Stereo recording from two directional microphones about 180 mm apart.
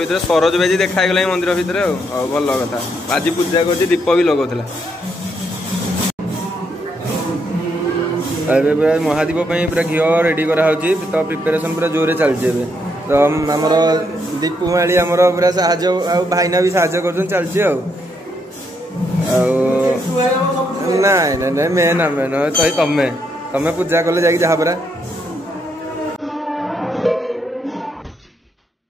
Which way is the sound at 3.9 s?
5° left (ahead or behind).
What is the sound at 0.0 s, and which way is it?
A man's voice, centre (ahead or behind).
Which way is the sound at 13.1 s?
15° right (ahead or behind).